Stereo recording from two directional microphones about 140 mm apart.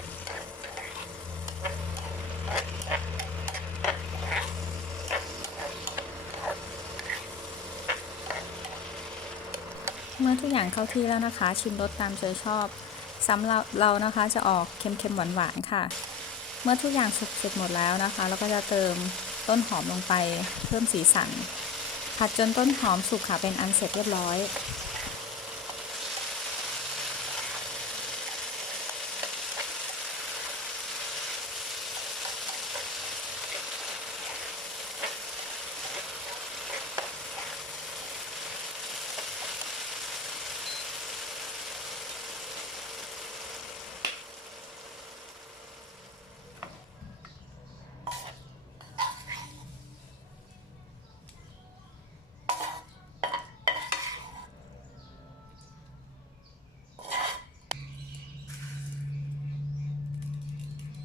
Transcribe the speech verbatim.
เมื่อทุกอย่างเข้าที่แล้วนะคะชิมรสตามใจชอบสำหรับเรานะคะจะออกเค็มๆหวานๆค่ะเมื่อทุกอย่างสุกเสร็จหมดแล้วนะคะเราก็จะเติมต้นหอมลงไปเพิ่มสีสันผัดจนต้นหอมสุกค่ะเป็นอันเสร็จเรียบร้อย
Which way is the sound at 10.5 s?
40° left (ahead or behind).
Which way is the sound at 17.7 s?
40° left (ahead or behind).